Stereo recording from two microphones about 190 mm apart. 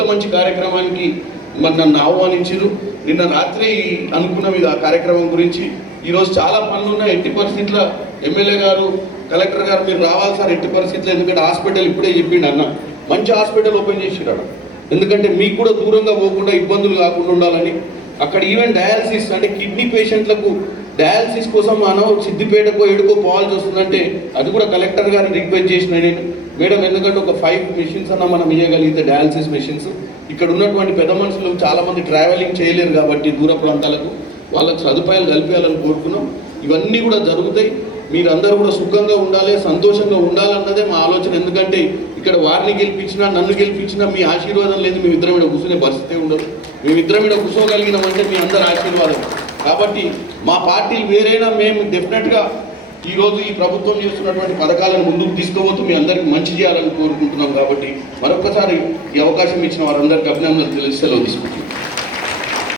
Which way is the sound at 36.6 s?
70° left (ahead or behind).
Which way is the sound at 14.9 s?
65° left (ahead or behind).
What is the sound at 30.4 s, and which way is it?
A man's voice, 65° left (ahead or behind).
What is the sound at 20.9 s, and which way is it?
A man's voice, 65° left (ahead or behind).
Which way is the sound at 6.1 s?
65° left (ahead or behind).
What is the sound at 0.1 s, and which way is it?
A man's voice, 65° left (ahead or behind).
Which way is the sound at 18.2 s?
65° left (ahead or behind).